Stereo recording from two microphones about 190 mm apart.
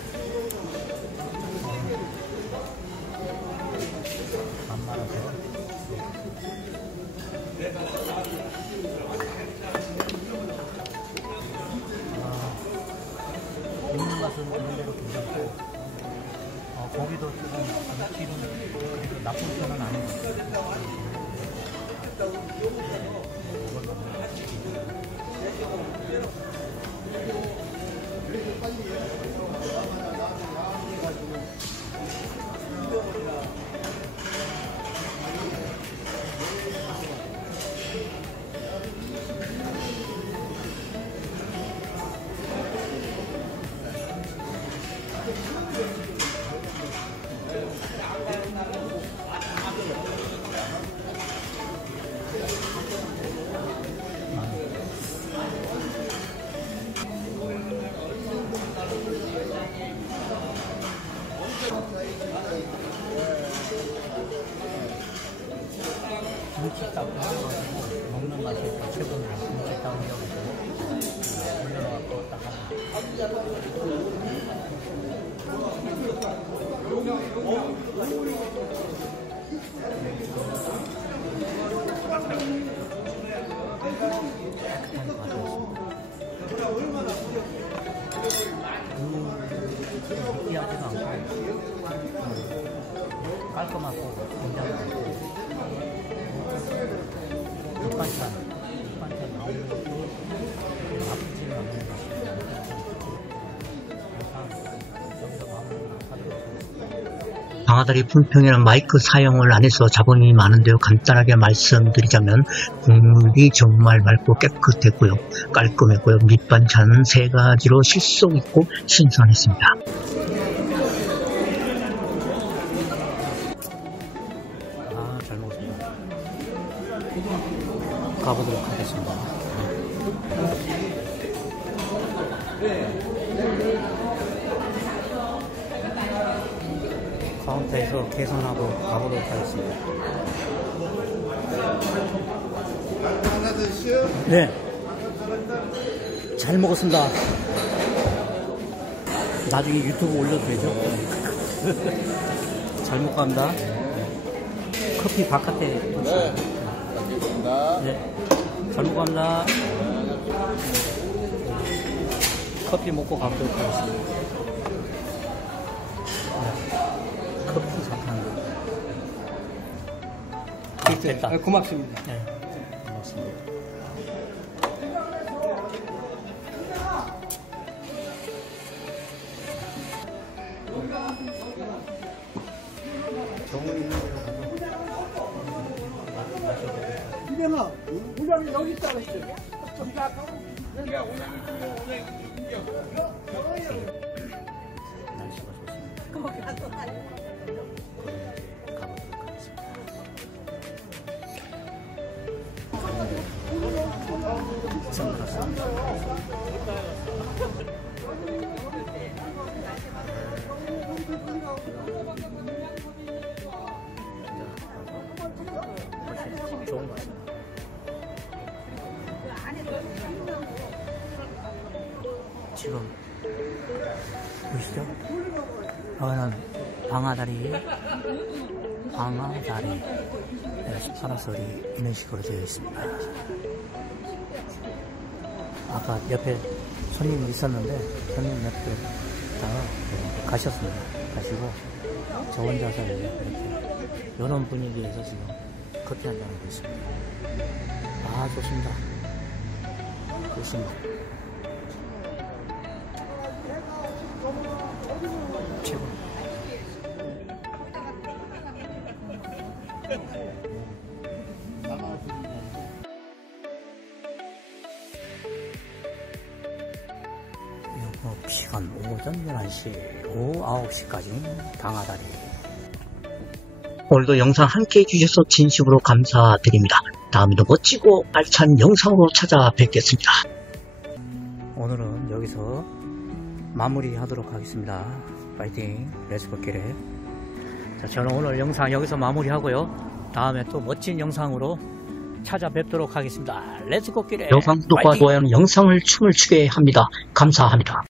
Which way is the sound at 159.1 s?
10° left (ahead or behind).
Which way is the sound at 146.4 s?
15° left (ahead or behind).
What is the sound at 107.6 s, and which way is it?
Speech, centre (ahead or behind).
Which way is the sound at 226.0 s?
15° right (ahead or behind).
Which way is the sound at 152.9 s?
20° left (ahead or behind).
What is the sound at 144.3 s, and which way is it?
Speech, 15° left (ahead or behind).